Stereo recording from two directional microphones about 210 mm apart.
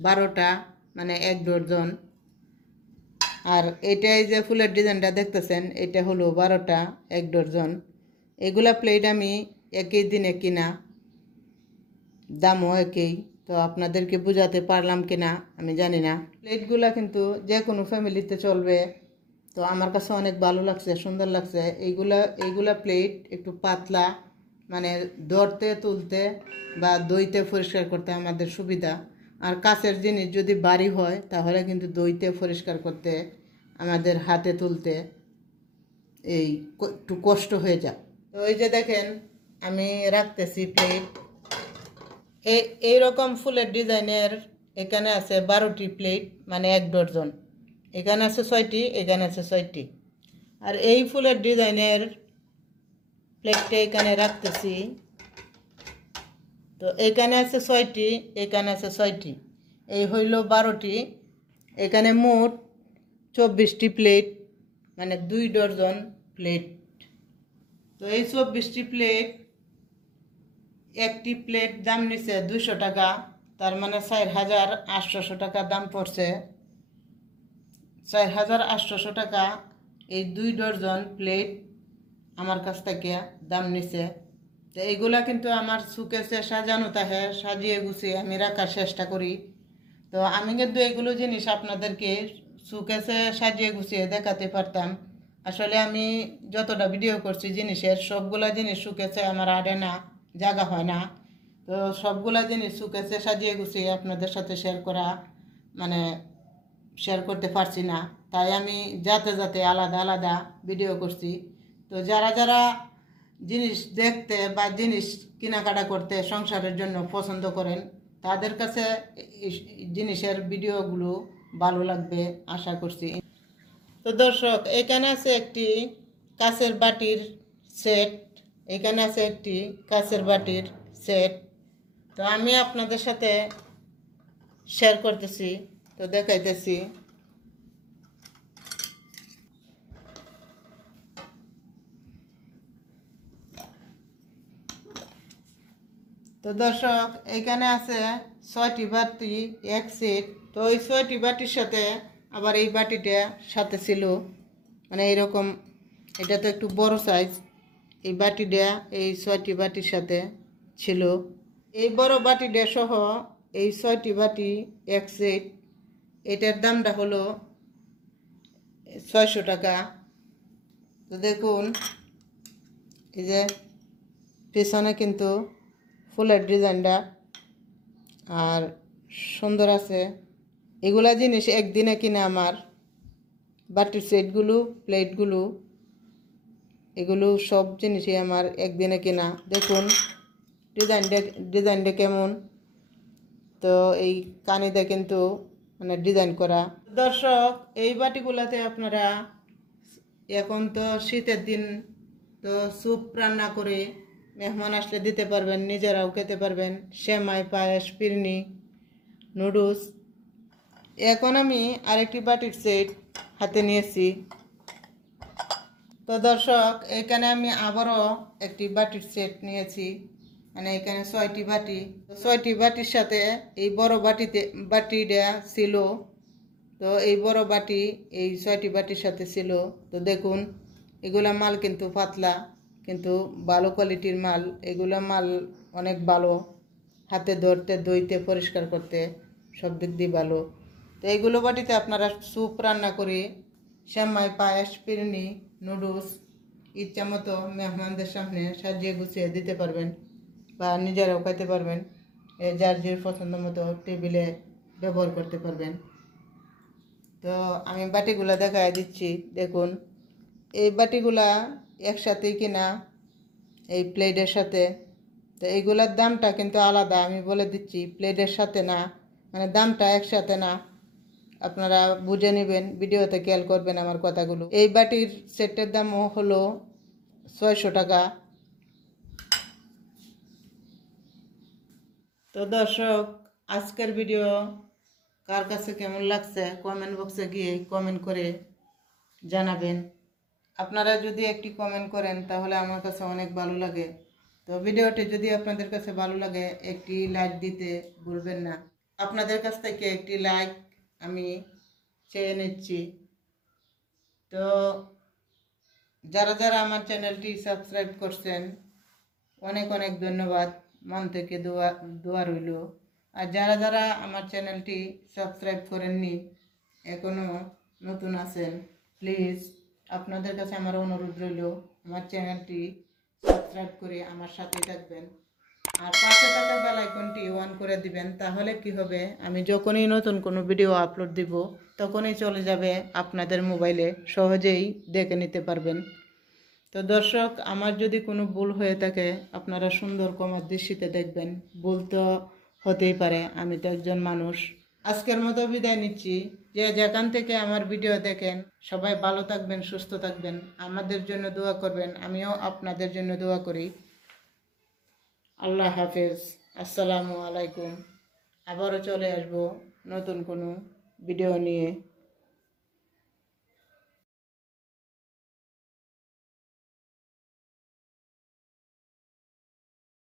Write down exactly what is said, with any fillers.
বারোটা মানে এক ডজন। আর এটাই যে ফুলের ডিজাইনটা দেখতেছেন এটা হলো বারোটা এক ডজন। এগুলা প্লেট আমি একই দিনে কিনা, দামও একই। তো আপনাদেরকে বুঝাতে পারলাম কিনা আমি জানি না। প্লেটগুলা কিন্তু যে কোনো ফ্যামিলিতে চলবে। তো আমার কাছে অনেক ভালো লাগছে, সুন্দর লাগছে। এইগুলা এইগুলা প্লেট একটু পাতলা, মানে ধরতে তুলতে বা দইতে পরিষ্কার করতে আমাদের সুবিধা। আর কাঁচের জিনিস যদি ভারী হয় তাহলে কিন্তু দইতে পরিষ্কার করতে আমাদের হাতে তুলতে এই একটু কষ্ট হয়ে যায়। তো এই যে দেখেন আমি রাখতেছি প্লেট। এই এইরকম ফুলের ডিজাইনের এখানে আছে বারোটি প্লেট, মানে এক ডজন। এখানে আছে ছয়টি, এখানে আছে ছয়টি। আর এই ফুলের ডিজাইনের প্লেটটা এখানে রাখতেছি। তো এখানে আছে ছয়টি, এখানে আছে ছয়টি, এই হইল বারোটি। এখানে মোট চব্বিশটি প্লেট, মানে দুই ডজন প্লেট। তো এই চব্বিশটি প্লেট, একটি প্লেট দাম নিচ্ছে দুইশো টাকা, তার মানে চার হাজার আটশোশো টাকা দাম পড়ছে। চার হাজার আটশোশো টাকা এই দুই ডজন প্লেট আমার কাছ থেকে দাম নিচ্ছে। তো এইগুলা কিন্তু আমার সুকেসে সাজানো থাকে, সাজিয়ে গুছিয়ে আমি রাখার চেষ্টা করি। তো আমি কিন্তু এগুলো জিনিস আপনাদেরকে সুকেসে সাজিয়ে গুছিয়ে দেখাতে পারতাম। আসলে আমি যতটা ভিডিও করছি জিনিসের, সবগুলা জিনিস সুকেসে আমার আড়ে না, জায়গা হয় না। তো সবগুলা জিনিস সুকেসে সাজিয়ে গুছিয়ে আপনাদের সাথে শেয়ার করা মানে শেয়ার করতে পারছি না, তাই আমি যাতে যাতে আলাদা আলাদা ভিডিও করছি। তো যারা যারা জিনিস দেখতে বা জিনিস কেনাকাটা করতে সংসারের জন্য পছন্দ করেন, তাদের কাছে জিনিসের ভিডিওগুলো ভালো লাগবে আশা করছি। তো দর্শক, এখানে আছে একটি কাঁচের বাটির সেট, এখানে আছে একটি কাঁচের বাটির সেট। তো আমি আপনাদের সাথে শেয়ার করতেছি, তো দেখাইতেছি। তো দর্শক, এখানে আছে ছয়টি বাটি এক সেট। তো ওই ছয়টি বাটির সাথে আবার এই বাটিটা সাথে ছিল, মানে এইরকম। এটা তো একটু বড় সাইজ। এই বাটিটা এই ছয়টি বাটির সাথে ছিল। এই বড় বাটিটা সহ এই ছয়টি বাটি এক সেট, এটার দামটা হলো ছয়শো টাকা। তো দেখুন, এই যে পেছনে কিন্তু ফুলের ডিজাইনটা আর সুন্দর আছে। এগুলা জিনিস একদিনে কিনে আমার বাটির সেটগুলো, প্লেটগুলো, এগুলো সব জিনিসই আমার একদিনে কিনা। দেখুন ডিজাইনটা ডিজাইনটা কেমন, তো এই কানিতে কিন্তু মানে ডিজাইন করা। দর্শক, এই বাটিগুলাতে আপনারা এখন তো শীতের দিন, তো স্যুপ রান্না করে মেহমান আসলে দিতে পারবেন, নিজেরাও খেতে পারবেন। সেমাই, পায়েস, ফিরনি, নুডলস। এখন আমি আরেকটি বাটির সেট হাতে নিয়েছি। তো দর্শক, এখানে আমি আবারও একটি বাটির সেট নিয়েছি। মানে এখানে ছয়টি বাটি, ছয়টি বাটির সাথে এই বড় বাটিতে বাটিটা ছিল। তো এই বড় বাটি এই ছয়টি বাটির সাথে ছিল। তো দেখুন, এগুলা মাল কিন্তু পাতলা, কিন্তু ভালো কোয়ালিটির মাল। এগুলা মাল অনেক ভালো, হাতে ধরতে, ধুইতে, পরিষ্কার করতে সব দিক দিয়ে ভালো। তো এইগুলো বাটিতে আপনারা স্যুপ রান্না করে সেমাই, পায়েস, ফিরনি, নুডলস ইচ্ছা মতো মেহমানদের সামনে সাজিয়ে গুছিয়ে দিতে পারবেন বা নিজেরাও খাইতে পারবেন। যার যে পছন্দ মতো টেবিলে ব্যবহার করতে পারবেন। তো আমি বাটিগুলা দেখায় দিচ্ছি। দেখুন, এই বাটিগুলা একসাথেই কিনা এই প্লেটের সাথে। তো এইগুলার দামটা কিন্তু আলাদা, আমি বলে দিচ্ছি। প্লেটের সাথে না, মানে দামটা একসাথে না, আপনারা বুঝে নেবেন, ভিডিওতে খেয়াল করবেন আমার কথাগুলো। এই বাটির সেটের দামও হলো ছয়শো টাকা। তো দর্শক, আজকের ভিডিও কার কাছে কেমন লাগছে কমেন্ট বক্সে গিয়ে কমেন্ট করে জানাবেন। আপনারা যদি একটি কমেন্ট করেন তাহলে আমার কাছে অনেক ভালো লাগে। তো ভিডিওটি যদি আপনাদের কাছে ভালো লাগে একটি লাইক দিতে ভুলবেন না। আপনাদের কাছ থেকে একটি লাইক আমি চেয়ে নিচ্ছি। তো যারা যারা আমার চ্যানেলটি সাবস্ক্রাইব করছেন অনেক অনেক ধন্যবাদ, মন থেকে দোয়া দোয়া রইল। আর যারা যারা আমার চ্যানেলটি সাবস্ক্রাইব করেননি, এখনও নতুন আছেন, প্লিজ আপনাদের কাছে আমার অনুরোধ রইল আমার চ্যানেলটি সাবস্ক্রাইব করে আমার সাথে থাকবেন। আর পাশে থাকা বেল আইকনটি অন করে দিবেন। তাহলে কি হবে, আমি যখনই নতুন কোনো ভিডিও আপলোড দিব তখনই চলে যাবে আপনাদের মোবাইলে, সহজেই দেখে নিতে পারবেন। তো দর্শক, আমার যদি কোনো ভুল হয়ে থাকে আপনারা সুন্দর কমার দৃষ্টিতে দেখবেন। ভুল তো হতেই পারে, আমি তো একজন মানুষ। আজকের মতো বিদায় নিচ্ছি। যে যেখান থেকে আমার ভিডিও দেখেন সবাই ভালো থাকবেন, সুস্থ থাকবেন, আমাদের জন্য দোয়া করবেন। আমিও আপনাদের জন্য দোয়া করি। আল্লাহ হাফেজ, আসসালামু আলাইকুম। আবারও চলে আসবো নতুন কোনো ভিডিও নিয়ে।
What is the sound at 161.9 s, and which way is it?
Speech, 40° left (ahead or behind).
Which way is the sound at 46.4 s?
25° left (ahead or behind).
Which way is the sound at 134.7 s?
40° left (ahead or behind).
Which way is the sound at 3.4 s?
45° left (ahead or behind).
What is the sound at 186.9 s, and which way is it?
Speech, 40° left (ahead or behind).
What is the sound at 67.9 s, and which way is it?
Speech, 35° left (ahead or behind).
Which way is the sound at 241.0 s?
35° left (ahead or behind).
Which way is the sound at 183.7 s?
40° left (ahead or behind).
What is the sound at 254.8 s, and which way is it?
Speech, 40° left (ahead or behind).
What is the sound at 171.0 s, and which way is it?
Speech, 45° left (ahead or behind).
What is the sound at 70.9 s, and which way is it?
Speech, 30° left (ahead or behind).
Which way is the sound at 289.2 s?
20° left (ahead or behind).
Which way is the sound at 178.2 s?
40° left (ahead or behind).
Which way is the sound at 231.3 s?
45° left (ahead or behind).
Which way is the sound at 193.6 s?
35° left (ahead or behind).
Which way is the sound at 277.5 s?
40° left (ahead or behind).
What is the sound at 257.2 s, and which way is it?
Speech, 35° left (ahead or behind).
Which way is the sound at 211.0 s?
40° left (ahead or behind).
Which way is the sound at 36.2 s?
50° left (ahead or behind).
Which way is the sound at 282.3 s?
30° left (ahead or behind).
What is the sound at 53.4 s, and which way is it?
Speech, 30° left (ahead or behind).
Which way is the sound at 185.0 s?
45° left (ahead or behind).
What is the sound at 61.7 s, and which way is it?
Speech, 50° left (ahead or behind).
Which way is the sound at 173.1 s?
45° left (ahead or behind).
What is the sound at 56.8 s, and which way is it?
Speech, 30° left (ahead or behind).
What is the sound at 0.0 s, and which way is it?
Speech, 50° left (ahead or behind).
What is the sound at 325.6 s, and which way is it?
Speech, centre (ahead or behind).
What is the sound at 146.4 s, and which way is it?
A woman's voice, 35° left (ahead or behind).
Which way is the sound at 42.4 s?
30° left (ahead or behind).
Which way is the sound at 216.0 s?
35° left (ahead or behind).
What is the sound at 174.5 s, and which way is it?
Speech, 35° left (ahead or behind).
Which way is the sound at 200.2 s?
40° left (ahead or behind).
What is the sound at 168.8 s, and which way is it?
Speech, 30° left (ahead or behind).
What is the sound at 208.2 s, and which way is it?
Speech, 35° left (ahead or behind).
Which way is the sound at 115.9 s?
20° left (ahead or behind).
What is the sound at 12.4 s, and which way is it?
Speech, 45° left (ahead or behind).